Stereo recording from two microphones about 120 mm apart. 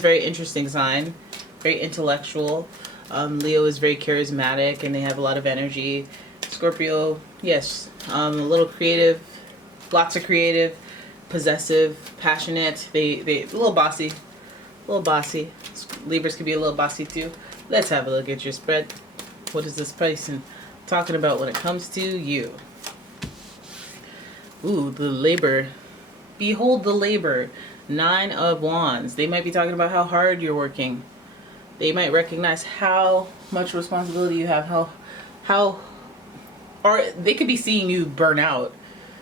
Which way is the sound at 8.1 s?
35° right (ahead or behind).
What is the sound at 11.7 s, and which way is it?
Speech, 35° right (ahead or behind).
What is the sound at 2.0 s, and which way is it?
Speech, 55° right (ahead or behind).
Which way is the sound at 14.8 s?
35° right (ahead or behind).